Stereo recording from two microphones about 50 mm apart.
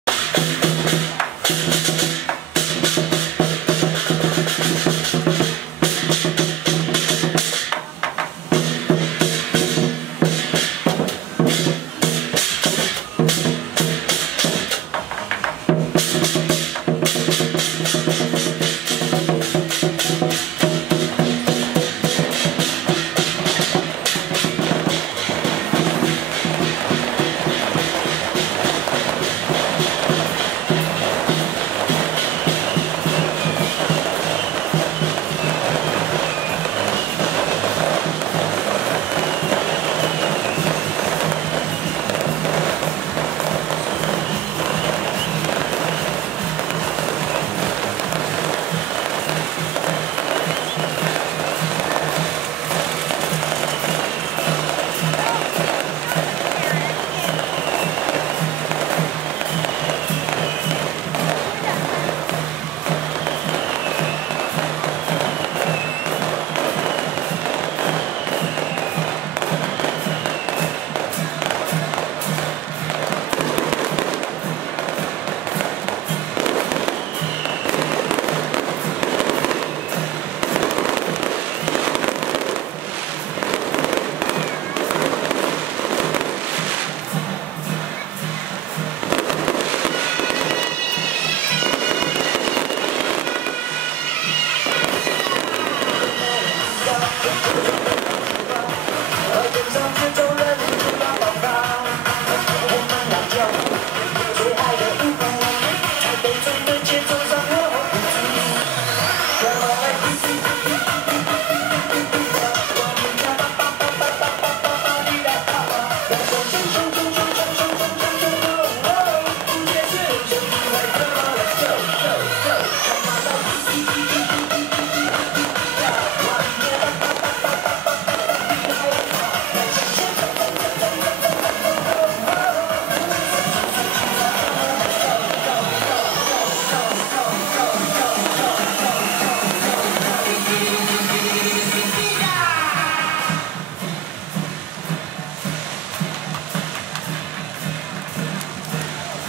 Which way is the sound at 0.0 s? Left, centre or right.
Left.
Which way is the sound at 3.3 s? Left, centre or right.
Left.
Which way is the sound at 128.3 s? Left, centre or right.
Left.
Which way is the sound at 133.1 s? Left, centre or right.
Left.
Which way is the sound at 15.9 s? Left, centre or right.
Centre.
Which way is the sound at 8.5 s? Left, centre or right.
Centre.